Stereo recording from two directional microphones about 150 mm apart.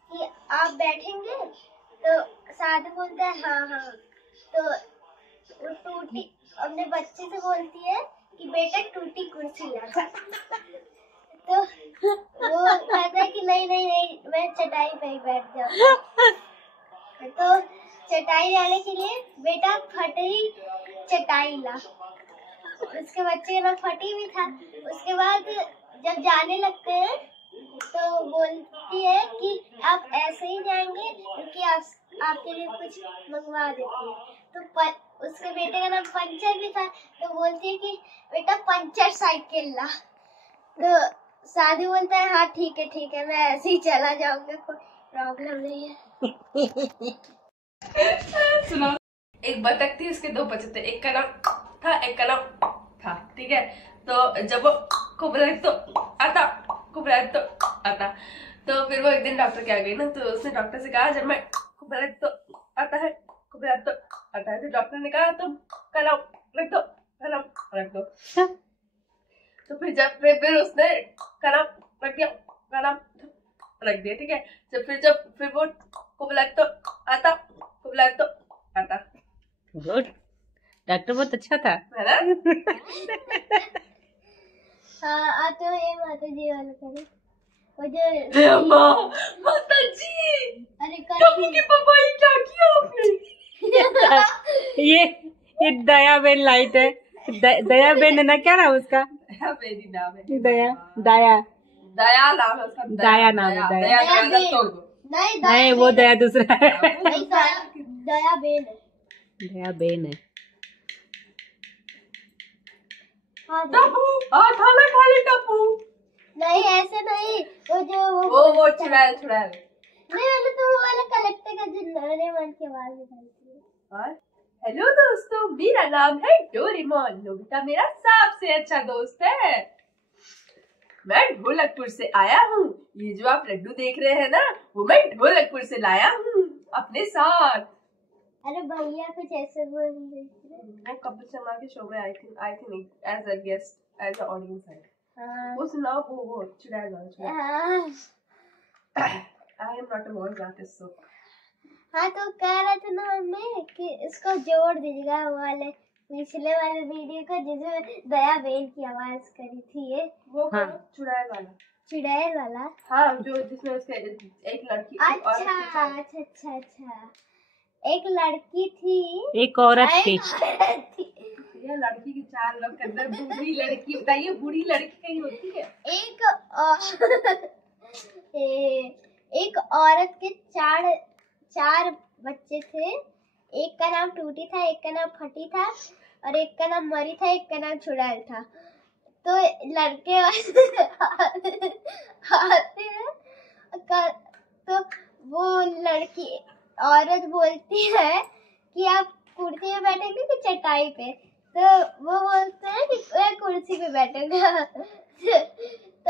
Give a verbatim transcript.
कि आप बैठेंगे तो साधु बोलता है हाँ हाँ, तो टूटी अपने बच्चे से बोलती है कि बेटा टूटी कुर्सी ला, तो वो कहता है कि नहीं नहीं नहीं मैं चटाई पे ही बैठ जाऊँ। तो चटाई लाने के लिए बेटा फटी चटाई ला, उसके बच्चे का नाम फटी भी था। उसके बाद जब जाने लगते हैं तो बोलती है कि आप ऐसे ही जाएंगे क्योंकि आप आपके लिए कुछ मंगवा देती है। तो प, उसके बेटे का नाम पंचर भी था, तो बोलती है कि बेटा पंचर साइकिल ला। तो साधु बोलता है हाँ ठीक है ठीक है, मैं ऐसे ही चला जाऊंगा, कोई प्रॉब्लम नहीं है। सुनो, एक बतख थी, उसके दो बच्चे थे, एक का नाम था एक का नाम था, ठीक है। तो जब वो को बुलाए तो आता, को बुलाए तो आता। तो फिर वो एक दिन डॉक्टर के आ गई ना, तो उसने डॉक्टर से कहा जब मैं को बुलाए तो आता है, को बुलाए तो आता है। तो डॉक्टर ने कहा तुम का नाम रख दो, का नाम रख दो। तो फिर जब फिर, फिर उसने का नाम रख दिया, का नाम रख दिया, ठीक है। जब फिर जब फिर वो को बुलाए तो आता, को बुलाए तो आता। गुड, डॉक्टर बहुत अच्छा था, है ना? हाँ, आप तो ये माता जी वाला करें, वो जो माँ माता जी, अरे की पापा ये क्या किया आपने? ये ये दया बेन लाइट है, दया बेन है ना, क्या नाम उसका? दया दया दया दया नाम है उसका, दया नाम है, दया नहीं नहीं वो दया दूसरा है, दया बेन है, दया बेन है। टप्पू, हाँ खाना खा ले टप्पू। नहीं ऐसे नहीं, वो जो वो वो, वो चुड़ैल चुड़ैल नहीं वाला, तो वो वाला कलेक्टर का जो नरे मन की आवाज निकलती है। और हेलो दोस्तों, मेरा नाम है डोरेमोन, नोबिता मेरा सबसे अच्छा दोस्त है। मैं ढोलकपुर से आया हूँ, ये जो आप लड्डू देख रहे हैं ना, वो मैं ढोलकपुर से लाया हूँ अपने साथ। अरे भैया कुछ ऐसे बोल रहे थे, वो कपिल शर्मा के शो में आई थी, आई थी नहीं as a guest, as a audience है। हाँ। वो सुना वो वो चुड़ैल वाला चुड़ैल। I am not a voice artist so. हाँ तो कह रहा था ना मम्मी कि इसको जोड़ दीजिएगा वाले पिछले वाले वीडियो को जिसमें दया बेन की आवाज करी थी, ये वो हाँ। चुड़ैल वाला, चुड़ैल वाला हाँ, जो जिसमें उसके एक लड़की अच्छा अच्छा अच्छा अच्छा एक लड़की थी, एक औरत थी। ये लड़की की चार लोग के अंदर बूढ़ी लड़की, बताइए बूढ़ी लड़की कहीं होती है? एक ए, एक औरत के चार चार बच्चे थे, एक का नाम टूटी था, एक का नाम फटी था, और एक का नाम मरी था, एक का नाम चुड़ैल था। तो लड़के आते हैं तो वो लड़की औरत बोलती है कि आप कुर्सी पे बैठेंगे कि चटाई पे? तो वो बोलते हैं कि मैं कुर्सी पे बैठूंगा।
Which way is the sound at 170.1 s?
25° left (ahead or behind).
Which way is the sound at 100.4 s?
15° right (ahead or behind).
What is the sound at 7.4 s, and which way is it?
A child's voice, 10° left (ahead or behind).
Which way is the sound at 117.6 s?
Centre (ahead or behind).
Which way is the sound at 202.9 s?
25° left (ahead or behind).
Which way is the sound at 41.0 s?
15° left (ahead or behind).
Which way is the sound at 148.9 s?
Centre (ahead or behind).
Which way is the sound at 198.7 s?
30° left (ahead or behind).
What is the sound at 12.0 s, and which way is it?
A child's voice, 35° left (ahead or behind).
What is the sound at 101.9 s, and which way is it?
A woman's voice, 10° left (ahead or behind).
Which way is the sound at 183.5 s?
30° left (ahead or behind).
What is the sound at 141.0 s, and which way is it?
A woman's voice, centre (ahead or behind).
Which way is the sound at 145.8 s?
5° right (ahead or behind).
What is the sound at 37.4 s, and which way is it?
A child's voice, 20° left (ahead or behind).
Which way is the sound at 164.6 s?
10° right (ahead or behind).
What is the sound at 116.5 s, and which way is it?
Child singing, 30° left (ahead or behind).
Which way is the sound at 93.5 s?
40° left (ahead or behind).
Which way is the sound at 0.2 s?
15° left (ahead or behind).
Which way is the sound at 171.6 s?
10° right (ahead or behind).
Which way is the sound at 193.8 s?
30° left (ahead or behind).